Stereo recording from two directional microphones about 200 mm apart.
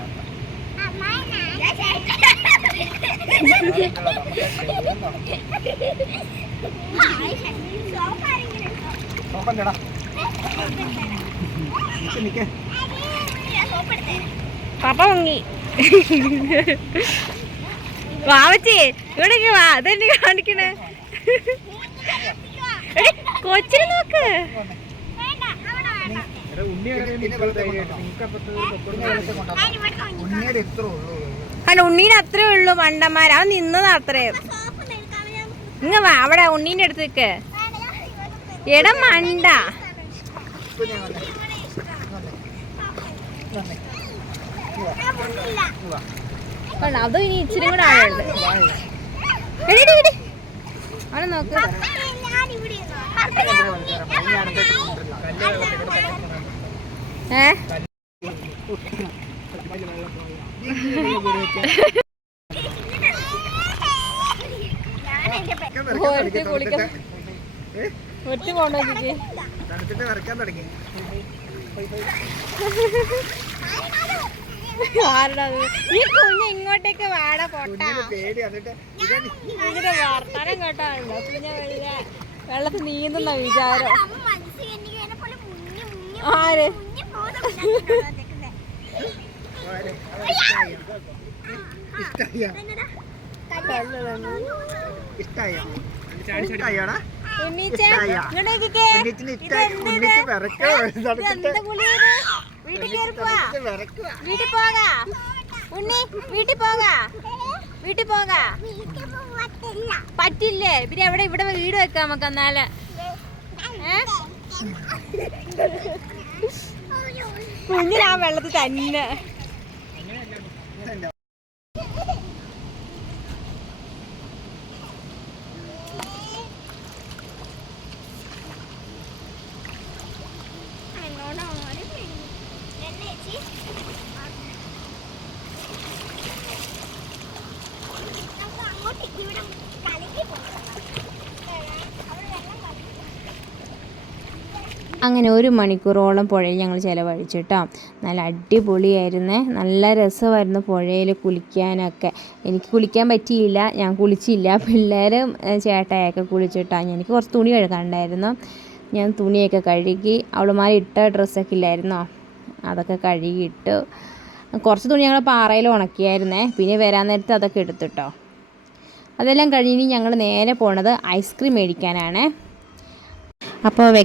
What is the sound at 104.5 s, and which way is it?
Speech, 15° left (ahead or behind).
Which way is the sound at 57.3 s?
15° right (ahead or behind).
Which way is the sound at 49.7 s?
15° right (ahead or behind).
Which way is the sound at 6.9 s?
25° left (ahead or behind).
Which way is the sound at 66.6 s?
50° right (ahead or behind).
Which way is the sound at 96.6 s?
Centre (ahead or behind).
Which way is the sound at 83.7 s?
20° right (ahead or behind).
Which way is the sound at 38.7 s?
5° right (ahead or behind).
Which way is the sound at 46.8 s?
20° right (ahead or behind).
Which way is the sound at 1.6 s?
35° left (ahead or behind).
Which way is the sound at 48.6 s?
45° right (ahead or behind).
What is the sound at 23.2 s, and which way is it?
Speech, 15° left (ahead or behind).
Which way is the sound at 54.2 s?
30° right (ahead or behind).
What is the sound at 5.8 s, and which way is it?
Speech, 10° left (ahead or behind).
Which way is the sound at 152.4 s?
15° right (ahead or behind).